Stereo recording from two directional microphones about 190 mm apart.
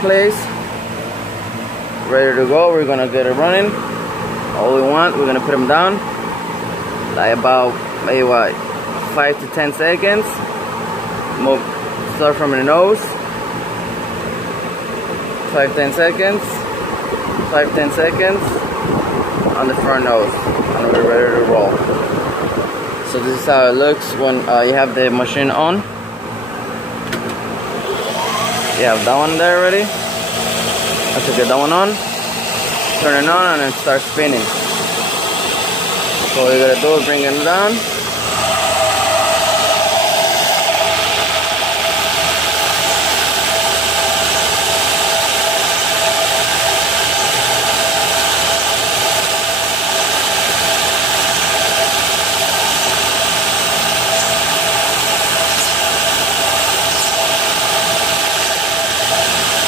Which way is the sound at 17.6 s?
15° left (ahead or behind).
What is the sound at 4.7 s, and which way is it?
Speech, 10° left (ahead or behind).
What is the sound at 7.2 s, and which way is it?
Speech, 15° left (ahead or behind).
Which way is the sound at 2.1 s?
15° left (ahead or behind).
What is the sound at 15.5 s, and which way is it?
Speech, 15° left (ahead or behind).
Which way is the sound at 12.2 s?
15° left (ahead or behind).